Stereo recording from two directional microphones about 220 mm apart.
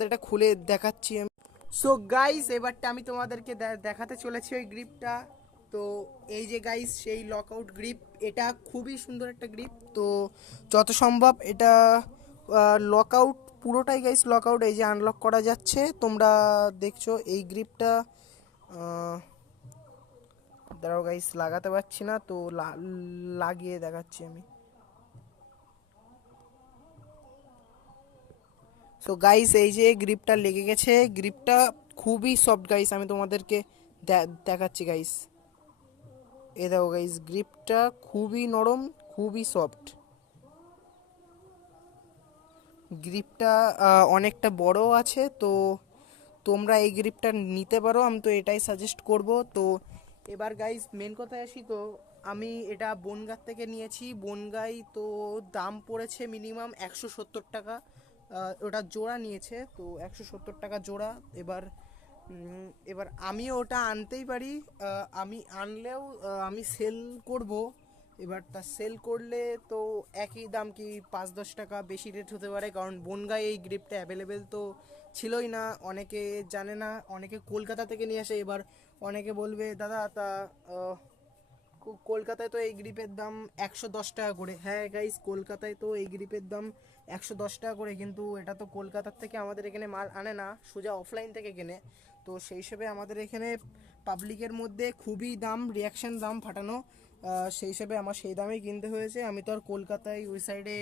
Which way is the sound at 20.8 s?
15° left (ahead or behind).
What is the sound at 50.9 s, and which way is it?
Speech, 20° right (ahead or behind).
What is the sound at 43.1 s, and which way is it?
A woman's voice, 25° left (ahead or behind).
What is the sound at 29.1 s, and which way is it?
Speech, 30° left (ahead or behind).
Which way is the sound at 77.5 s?
Centre (ahead or behind).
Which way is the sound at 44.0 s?
40° left (ahead or behind).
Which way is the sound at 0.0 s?
25° left (ahead or behind).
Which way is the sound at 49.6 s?
40° left (ahead or behind).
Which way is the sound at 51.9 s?
10° right (ahead or behind).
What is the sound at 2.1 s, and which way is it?
A woman's voice, centre (ahead or behind).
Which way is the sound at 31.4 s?
30° left (ahead or behind).